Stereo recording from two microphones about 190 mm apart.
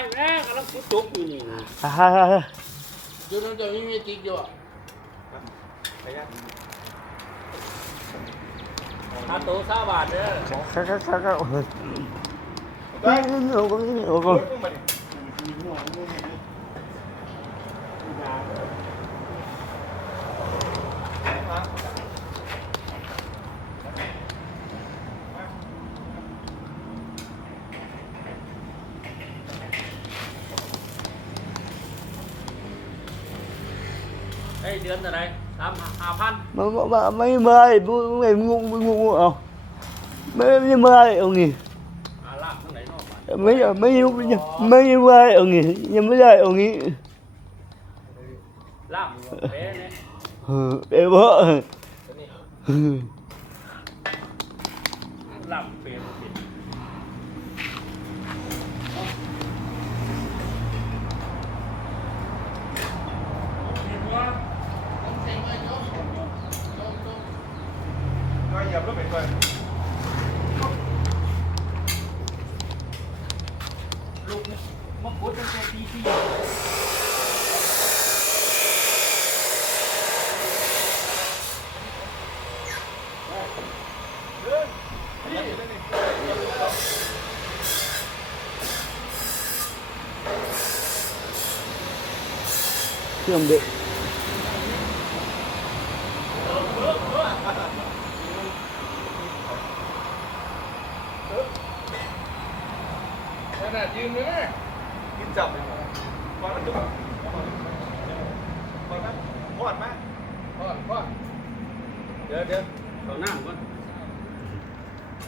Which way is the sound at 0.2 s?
45° right (ahead or behind).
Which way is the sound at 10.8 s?
10° left (ahead or behind).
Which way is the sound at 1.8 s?
5° left (ahead or behind).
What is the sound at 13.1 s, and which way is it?
Speech, 15° left (ahead or behind).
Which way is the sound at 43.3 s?
10° left (ahead or behind).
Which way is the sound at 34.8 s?
Centre (ahead or behind).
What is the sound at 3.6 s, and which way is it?
Speech, 25° left (ahead or behind).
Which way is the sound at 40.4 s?
5° left (ahead or behind).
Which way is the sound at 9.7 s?
25° right (ahead or behind).